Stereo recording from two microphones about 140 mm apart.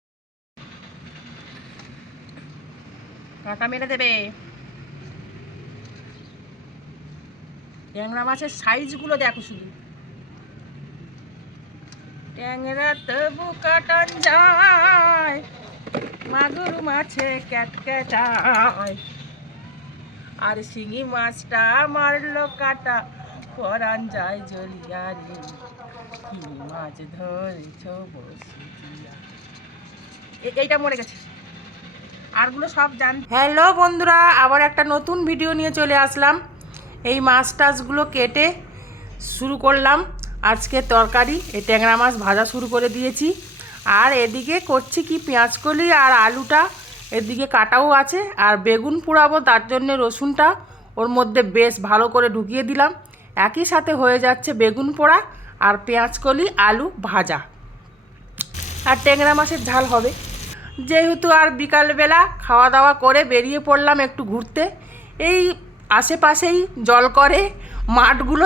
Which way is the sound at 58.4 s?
15° right (ahead or behind).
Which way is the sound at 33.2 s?
20° right (ahead or behind).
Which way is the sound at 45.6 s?
15° right (ahead or behind).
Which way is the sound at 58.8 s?
10° right (ahead or behind).